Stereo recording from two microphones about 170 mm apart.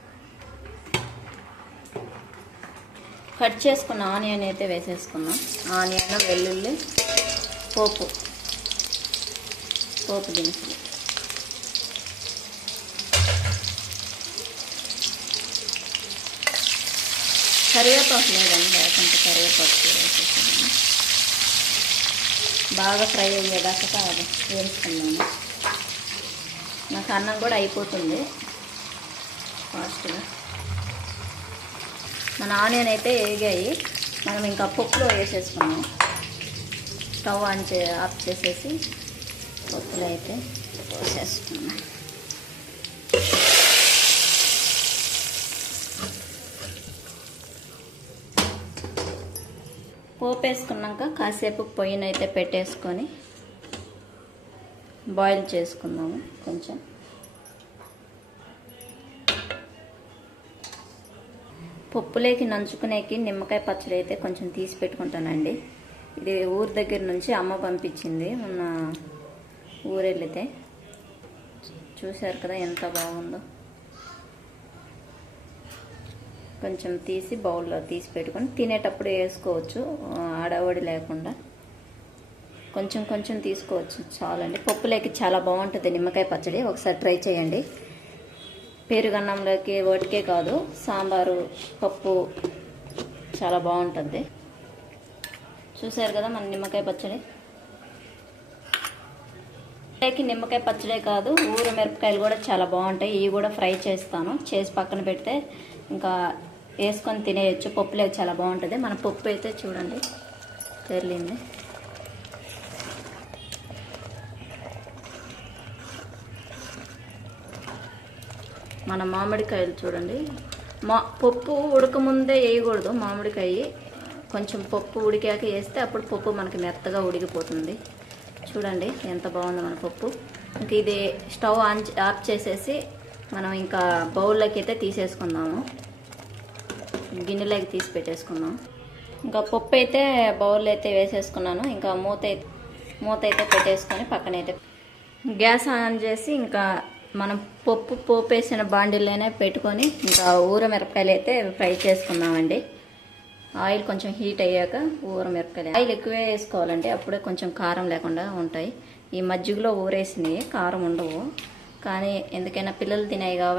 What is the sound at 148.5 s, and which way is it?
Speech, 10° left (ahead or behind).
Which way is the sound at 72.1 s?
10° left (ahead or behind).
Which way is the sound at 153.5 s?
5° right (ahead or behind).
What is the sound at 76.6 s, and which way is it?
Speech, 5° left (ahead or behind).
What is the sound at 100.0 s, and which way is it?
Speech, 5° left (ahead or behind).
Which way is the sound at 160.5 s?
15° right (ahead or behind).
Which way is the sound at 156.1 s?
15° right (ahead or behind).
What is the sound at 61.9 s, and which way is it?
A woman's voice, 5° left (ahead or behind).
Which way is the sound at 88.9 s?
5° left (ahead or behind).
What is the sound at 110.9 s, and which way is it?
Speech, 5° right (ahead or behind).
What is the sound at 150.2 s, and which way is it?
Speech, 15° left (ahead or behind).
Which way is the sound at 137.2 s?
Centre (ahead or behind).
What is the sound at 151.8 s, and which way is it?
A woman's voice, centre (ahead or behind).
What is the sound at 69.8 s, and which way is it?
A woman's voice, 15° left (ahead or behind).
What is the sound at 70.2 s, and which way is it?
A woman's voice, 5° left (ahead or behind).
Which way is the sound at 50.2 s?
10° left (ahead or behind).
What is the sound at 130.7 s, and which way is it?
A woman's voice, centre (ahead or behind).